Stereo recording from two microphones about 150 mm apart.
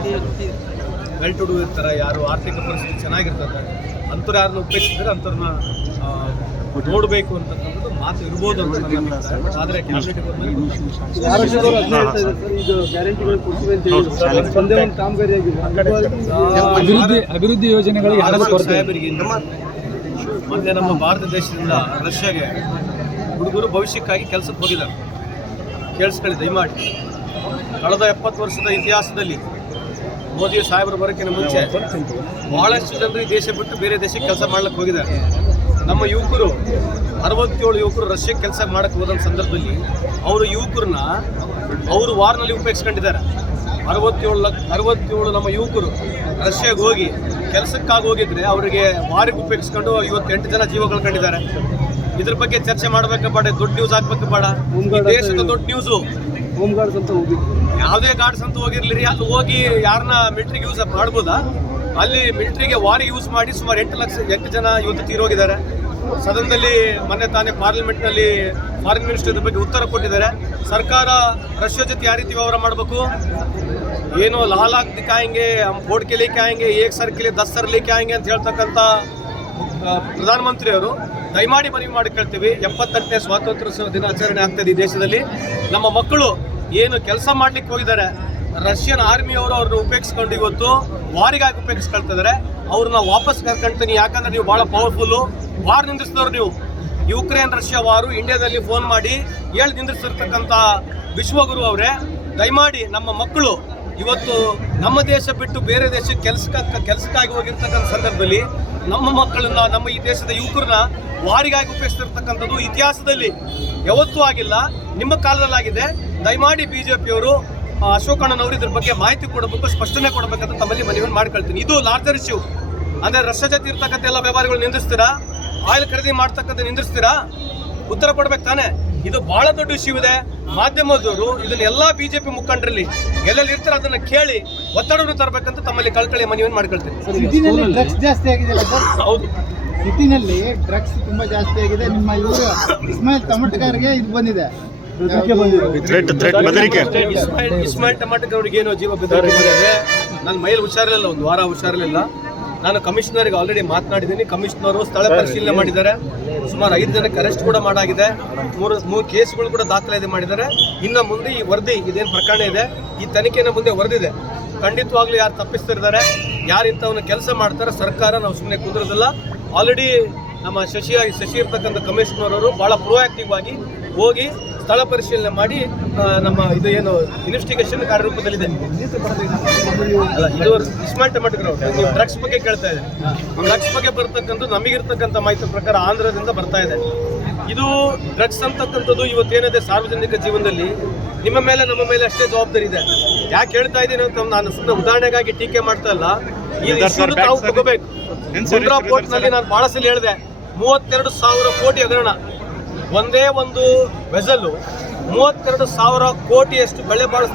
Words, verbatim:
Well to do ಇರ್ತಾರೆ, ಯಾರು ಆರ್ಥಿಕ ಪರಿಸ್ಥಿತಿ ಚೆನ್ನಾಗಿರ್ತದೆ ಅಂಥವ್ರು ಯಾರನ್ನ ಉಪೇಕ್ಷಿಸಿದ್ರೆ ಅಂಥವ್ರನ್ನ ನೋಡಬೇಕು ಅಂತಕ್ಕಂಥದ್ದು ಮಾತು ಇರ್ಬೋದು ಅಂತ ನನ್ನ ಅಭಿಪ್ರಾಯ. ಆದರೆ ಕ್ಯಾಬಿನೆಟ್ ಅಭಿವೃದ್ಧಿ ಯೋಜನೆಗಳು ಮೊದಲೇ ನಮ್ಮ ಭಾರತ ದೇಶದಿಂದ ರಷ್ಯಾಗೆ ಹುಡುಗರು ಭವಿಷ್ಯಕ್ಕಾಗಿ ಕೆಲಸಕ್ಕೆ ಹೋಗಿದ್ದಾರೆ. ಕೇಳಿಸ್ಕೊಳ್ಳಿ ದಯಮಾಡಿ. ಕಳೆದ ಎಪ್ಪತ್ತು ವರ್ಷದ ಇತಿಹಾಸದಲ್ಲಿ ಮೋದಿ ಸಾಹೇಬರು ಬರೋಕ್ಕಿಂತ ಮುಂಚೆ ಬಹಳಷ್ಟು ಜನರು ಈ ದೇಶ ಬಿಟ್ಟು ಬೇರೆ ದೇಶಕ್ಕೆ ಕೆಲಸ ಮಾಡ್ಲಿಕ್ಕೆ ಹೋಗಿದ್ದಾರೆ. ನಮ್ಮ ಯುವಕರು ಅರವತ್ತೇಳು ಯುವಕರು ರಷ್ಯಾಕ್ಕೆ ಕೆಲಸ ಮಾಡಕ್ಕೆ ಹೋದ ಸಂದರ್ಭದಲ್ಲಿ ಅವರು ಯುವಕರನ್ನ ಅವರು ವಾರ್ನಲ್ಲಿ ಉಪಯೋಗಿಸ್ಕೊಂಡಿದ್ದಾರೆ. ಅರವತ್ತೇಳು ಲಕ್ಷ ಅರವತ್ತೇಳು ನಮ್ಮ ಯುವಕರು ರಷ್ಯಾಗೆ ಹೋಗಿ ಕೆಲಸಕ್ಕಾಗಿ ಹೋಗಿದ್ರೆ ಅವರಿಗೆ ವಾರಿಗೆ ಉಪಯೋಗಿಸ್ಕೊಂಡು ಇವತ್ತೆಂಟು ಜನ ಜೀವ ಕಳ್ಕೊಂಡಿದ್ದಾರೆ. ಇದ್ರ ಬಗ್ಗೆ ಚರ್ಚೆ ಮಾಡಬೇಕು ಬೇಡ, ದೊಡ್ಡ ನ್ಯೂಸ್ ಆಗ್ಬೇಕು ಬೇಡ. ದೇಶದ ದೊಡ್ಡ ನ್ಯೂಸು ಹೋಮ್ ಗಾರ್ಡ್ಸ್ ಅಂತ ಹೋಗಿದ್ರು. ಯಾವುದೇ ಗಾರ್ಡ್ಸ್ ಅಂತ ಹೋಗಿರ್ಲಿರಿ, ಅಲ್ಲಿ ಹೋಗಿ ಯಾರನ್ನ ಮಿಲಿಟ್ರಿಗೆ ಯೂಸ್ ಮಾಡ್ಬೋದಾ? ಅಲ್ಲಿ ಮಿಲಿಟ್ರಿಗೆ ವಾರಿಗೆ ಯೂಸ್ ಮಾಡಿ ಸುಮಾರು ಎಂಟು ಲಕ್ಷ ಎಂಟು ಜನ ಇವತ್ತು ತೀರೋಗಿದ್ದಾರೆ. ಸದನದಲ್ಲಿ ಮೊನ್ನೆ ತಾನೇ ಪಾರ್ಲಿಮೆಂಟ್ನಲ್ಲಿ ಫಾರಿನ್ ಮಿನಿಸ್ಟರ್ ಬಗ್ಗೆ ಉತ್ತರ ಕೊಟ್ಟಿದ್ದಾರೆ. ಸರ್ಕಾರ ರಷ್ಯಾ ಜೊತೆ ಯಾವ ರೀತಿ ವ್ಯವಹಾರ ಮಾಡಬೇಕು, ಏನೋ ಲಾಲಾಕ್ ದಿಕ್ಕಾಯಂಗೆ ಬೋರ್ಡ್ ಕೆ ಲೇಕೆ ಆಯಂಗೆ ಏಕ್ ಸರ್ ಕೆ ದಸ್ ಸರ್ ಲೇಕೆ ಆಯಂಗೆ ಅಂತ ಹೇಳ್ತಕ್ಕಂಥ ಪ್ರಧಾನಮಂತ್ರಿಯವರು ದಯಮಾಡಿ ಮನವಿ ಮಾಡಿ ಕೇಳ್ತೀವಿ. ಎಪ್ಪತ್ತೆಂಟನೇ ಸ್ವಾತಂತ್ರ್ಯ ದಿನಾಚರಣೆ ಆಗ್ತದೆ ಈ ದೇಶದಲ್ಲಿ. ನಮ್ಮ ಮಕ್ಕಳು ಏನು ಕೆಲಸ ಮಾಡ್ಲಿಕ್ಕೆ ಹೋಗಿದ್ದಾರೆ, ರಷ್ಯನ್ ಆರ್ಮಿಯವರು ಅವ್ರನ್ನ ಉಪಯೋಗಿಸ್ಕೊಂಡು ಇವತ್ತು ವಾರಿಗಾಗಿ ಉಪಯೋಗಿಸ್ಕೊಳ್ತಿದ್ದಾರೆ. ಅವ್ರನ್ನ ವಾಪಸ್ ಕರ್ಕೊಂತೀನಿ, ಯಾಕಂದ್ರೆ ನೀವು ಭಾಳ ಪವರ್ಫುಲ್ಲು. ವಾರ್ ನಿಂದಿಸಿದವ್ರು ನೀವು. ಯುಕ್ರೇನ್ ರಷ್ಯಾ ವಾರು ಇಂಡಿಯಾದಲ್ಲಿ ಫೋನ್ ಮಾಡಿ ಹೇಳಿ ನಿಂದಿಸಿರ್ತಕ್ಕಂಥ ವಿಶ್ವಗುರು ಅವರೇ, ದಯಮಾಡಿ ನಮ್ಮ ಮಕ್ಕಳು ಇವತ್ತು ನಮ್ಮ ದೇಶ ಬಿಟ್ಟು ಬೇರೆ ದೇಶಕ್ಕೆ ಕೆಲಸಕ್ಕೆ ಕೆಲಸಕ್ಕಾಗಿ ಹೋಗಿರ್ತಕ್ಕಂಥ ಸಂದರ್ಭದಲ್ಲಿ ನಮ್ಮ ಮಕ್ಕಳನ್ನ, ನಮ್ಮ ಈ ದೇಶದ ಯುವಕರನ್ನ ವಾರಿಗಾಗಿ ಉಪಯೋಗಿಸ್ತಿರ್ತಕ್ಕಂಥದ್ದು ಇತಿಹಾಸದಲ್ಲಿ ಯಾವತ್ತೂ ಆಗಿಲ್ಲ, ನಿಮ್ಮ ಕಾಲದಲ್ಲಾಗಿದೆ. ದಯಮಾಡಿ ಬಿ ಜೆ ಪಿಯವರು ಅಶೋಕಣ್ಣನವರು ಇದ್ರ ಬಗ್ಗೆ ಮಾಹಿತಿ ಕೊಡಬೇಕು, ಸ್ಪಷ್ಟನೆ ಕೊಡಬೇಕಂತ ತಮ್ಮಲ್ಲಿ ಮನವಿ ಮಾಡ್ಕೊಳ್ತೀನಿ. ಇದು ಲಾರ್ಜರ್ ಇಶ್ಯೂ. ಅಂದರೆ ರಷ್ಯಾ ಜೊತೆ ಇರ್ತಕ್ಕಂಥ ಎಲ್ಲ ವ್ಯವಹಾರಗಳು ನಿಂದಿಸ್ತೀರಾ, ಆಯಿಲ್ ಖರೀದಿ ಮಾಡ್ತಕ್ಕಂಥ ನಿಂದಿಸ್ತೀರಾ, ಉತ್ತರ ಕೊಡ್ಬೇಕು ತಾನೆ. ಇದು ಬಹಳ ದೊಡ್ಡ ಇಶ್ಯೂ ಇದೆ. ಮಾಧ್ಯಮದವರು ಇದನ್ನೆಲ್ಲ ಬಿ ಜೆ ಪಿ ಮುಖಂಡರಲ್ಲಿ ಎಲ್ಲೆಲ್ಲಿ ಇರ್ತಾರೆ ಅದನ್ನ ಕೇಳಿ ಒತ್ತಡವನ್ನು ತರಬೇಕಂತ ತಮ್ಮಲ್ಲಿ ಕಳ್ಕಳಿ ಮನವಿಯನ್ನು ಮಾಡ್ಕೊಳ್ತೀನಿ. ಡ್ರಗ್ಸ್ ಜಾಸ್ತಿ ಆಗಿದೆ. ಹೌದು, ಸಿಟಿನಲ್ಲಿ ಡ್ರಗ್ಸ್ ತುಂಬಾ ಜಾಸ್ತಿ ಆಗಿದೆ. ನಿಮ್ಮ ಇವರು ಇಸ್ಮಾಯಿಲ್ ಟಮಟಗಾರಿಗೆ ಇದು ಬಂದಿದೆ, ಇಸ್ಮಾಯಿಲ್ ಟಮಟಗಾರ್ ಅವ್ರಿಗೆ ಏನೋ ಜೀವ ಬೆದರಿಕೆ ಬಂದಿದೆ. ನನ್ನ ಮೈಲಿ ಹುಷಾರಿರಲಿಲ್ಲ, ಒಂದು ವಾರ ಹುಷಾರಿರಲಿಲ್ಲ. ನಾನು ಕಮಿಷನರ್ಗೆ ಆಲ್ರೆಡಿ ಮಾತನಾಡಿದ್ದೀನಿ. ಕಮಿಷನರು ಸ್ಥಳ ಪರಿಶೀಲನೆ ಮಾಡಿದ್ದಾರೆ. ಸುಮಾರು ಐದು ಜನಕ್ಕೆ ಅರೆಸ್ಟ್ ಕೂಡ ಮಾಡಾಗಿದೆ. ಮೂರು ಮೂರು ಕೇಸ್ಗಳು ಕೂಡ ದಾಖಲಾತಿ ಮಾಡಿದ್ದಾರೆ. ಇನ್ನು ಮುಂದೆ ಈ ವರದಿ ಇದೇನು ಪ್ರಕರಣ ಇದೆ, ಈ ತನಿಖೆನ ಮುಂದೆ ವರದಿದೆ. ಖಂಡಿತವಾಗ್ಲೂ ಯಾರು ತಪ್ಪಿಸ್ತಿರ್ತಾರೆ, ಯಾರು ಇಂಥವನ್ನ ಕೆಲಸ ಮಾಡ್ತಾರೆ, ಸರ್ಕಾರ ನಾವು ಸುಮ್ಮನೆ ಕುದುರೋದಿಲ್ಲ. ಆಲ್ರೆಡಿ ನಮ್ಮ ಶಶಿ ಶಶಿ ಇರ್ತಕ್ಕಂಥ ಕಮಿಷನರ್ ಅವರು ಭಾಳ ಪ್ರೊಆಕ್ಟಿವ್ ಆಗಿ ಹೋಗಿ ಸ್ಥಳ ಪರಿಶೀಲನೆ ಮಾಡಿ ನಮ್ಮ ಇದು ಏನು ಇನ್ವೆಸ್ಟಿಗೇಷನ್ ಕಾರ್ಯರೂಪದಲ್ಲಿದೆ. ಅಲ್ಲ, ಇದು ಇಸ್ಮಾಯಿಲ್ ಟಮಟಗಾರ್ ಅವರು ನೀವು ಡ್ರಗ್ಸ್ ಬಗ್ಗೆ ಕೇಳ್ತಾ ಇದೆ. ಡ್ರಗ್ಸ್ ಬಗ್ಗೆ ಬರ್ತಕ್ಕಂಥ ನಮಗಿರ್ತಕ್ಕಂಥ ಮಾಹಿತಿ ಪ್ರಕಾರ ಆಂಧ್ರದಿಂದ ಬರ್ತಾ ಇದೆ. ಇದು ಡ್ರಗ್ಸ್ ಅಂತಕ್ಕಂಥದ್ದು ಇವತ್ತೇನಿದೆ ಸಾರ್ವಜನಿಕ ಜೀವನದಲ್ಲಿ ನಿಮ್ಮ ಮೇಲೆ ನಮ್ಮ ಮೇಲೆ ಅಷ್ಟೇ ಜವಾಬ್ದಾರಿ ಇದೆ. ಯಾಕೆ ಹೇಳ್ತಾ ಇದ್ದೀನಿ ಅಂತ ನಾನು ಸುಮ್ಮನೆ ಉದಾಹರಣೆಗಾಗಿ ಟೀಕೆ ಮಾಡ್ತಾ ಇಲ್ಲ. ಈ ಇಶ್ಯೂನು ತಾವು ತಗೋಬೇಕು. ಮುಂಡ್ರಾ ಪೋರ್ಟ್ನಲ್ಲಿ ನಾನು ಭಾಳ ಸಲ ಹೇಳಿದೆ, ಮೂವತ್ತೆರಡು ಸಾವಿರ ಕೋಟಿ ಹಗರಣ. ಒಂದೇ ಒಂದು ವೆಸಲ್ಲು ಮೂವತ್ತೆರಡು ಸಾವಿರ ಕೋಟಿಯಷ್ಟು ಬೆಳೆ ಬಾಳ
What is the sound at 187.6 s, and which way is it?
Speech, 10° left (ahead or behind).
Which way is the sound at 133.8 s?
65° left (ahead or behind).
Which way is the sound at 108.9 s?
35° left (ahead or behind).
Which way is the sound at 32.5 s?
35° left (ahead or behind).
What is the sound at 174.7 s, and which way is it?
Speech, 30° left (ahead or behind).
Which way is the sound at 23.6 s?
30° left (ahead or behind).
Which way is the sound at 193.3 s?
30° left (ahead or behind).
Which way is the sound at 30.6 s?
40° left (ahead or behind).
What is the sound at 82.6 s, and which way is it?
Speech, 35° left (ahead or behind).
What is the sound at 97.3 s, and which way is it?
Speech, 30° left (ahead or behind).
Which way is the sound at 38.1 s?
30° left (ahead or behind).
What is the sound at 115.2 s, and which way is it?
A man's voice, 30° left (ahead or behind).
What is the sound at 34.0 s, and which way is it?
Speech, 35° left (ahead or behind).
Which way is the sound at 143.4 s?
40° right (ahead or behind).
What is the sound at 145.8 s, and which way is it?
A man's voice, 5° right (ahead or behind).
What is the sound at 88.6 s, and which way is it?
Speech, 30° left (ahead or behind).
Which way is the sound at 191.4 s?
30° left (ahead or behind).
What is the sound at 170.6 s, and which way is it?
Speech, 35° left (ahead or behind).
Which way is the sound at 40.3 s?
30° left (ahead or behind).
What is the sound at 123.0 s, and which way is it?
A man's voice, 30° left (ahead or behind).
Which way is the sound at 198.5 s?
35° left (ahead or behind).